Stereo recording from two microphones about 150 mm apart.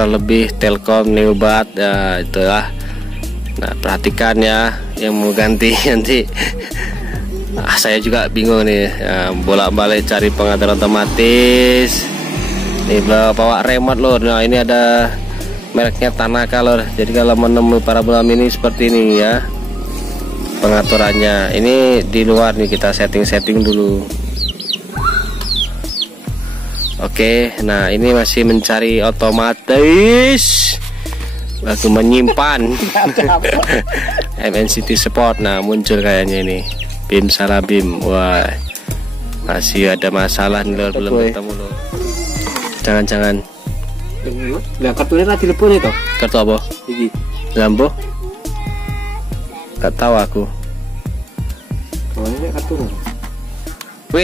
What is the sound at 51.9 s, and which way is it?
Music, centre (ahead or behind).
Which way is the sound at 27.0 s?
5° right (ahead or behind).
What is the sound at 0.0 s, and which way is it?
Speech, centre (ahead or behind).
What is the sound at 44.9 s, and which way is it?
Speech, centre (ahead or behind).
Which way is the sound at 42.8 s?
10° left (ahead or behind).